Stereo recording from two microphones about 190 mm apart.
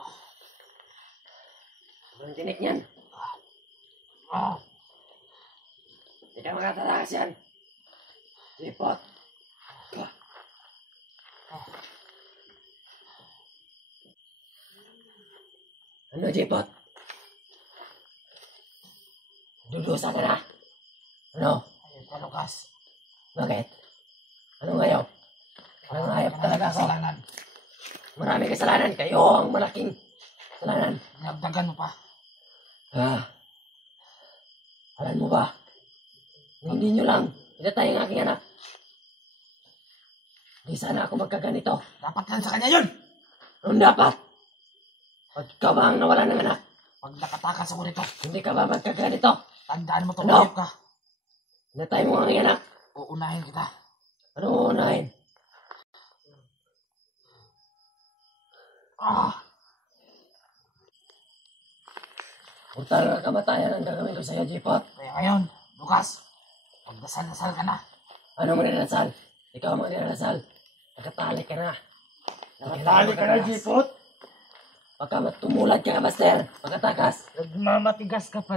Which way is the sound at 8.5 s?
45° right (ahead or behind).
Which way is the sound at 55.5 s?
20° right (ahead or behind).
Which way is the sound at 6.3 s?
45° right (ahead or behind).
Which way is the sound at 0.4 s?
35° right (ahead or behind).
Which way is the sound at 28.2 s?
Centre (ahead or behind).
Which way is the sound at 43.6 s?
30° right (ahead or behind).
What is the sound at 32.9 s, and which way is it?
Speech, 25° right (ahead or behind).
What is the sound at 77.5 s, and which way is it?
A woman's voice, 15° left (ahead or behind).